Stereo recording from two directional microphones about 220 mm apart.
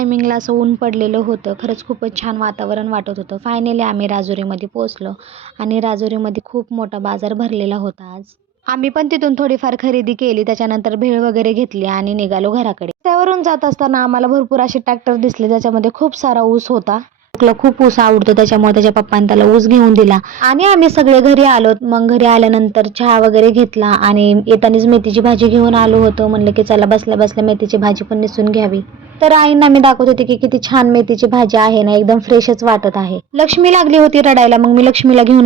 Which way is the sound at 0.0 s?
35° right (ahead or behind).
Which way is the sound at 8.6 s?
40° right (ahead or behind).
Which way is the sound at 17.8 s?
35° right (ahead or behind).